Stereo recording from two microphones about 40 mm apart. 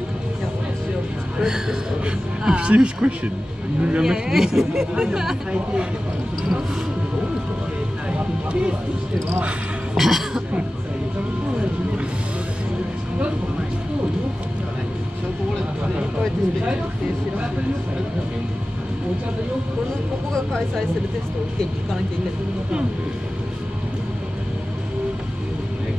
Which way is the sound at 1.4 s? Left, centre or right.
Centre.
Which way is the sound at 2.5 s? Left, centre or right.
Right.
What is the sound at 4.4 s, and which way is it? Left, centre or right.
Speech, centre.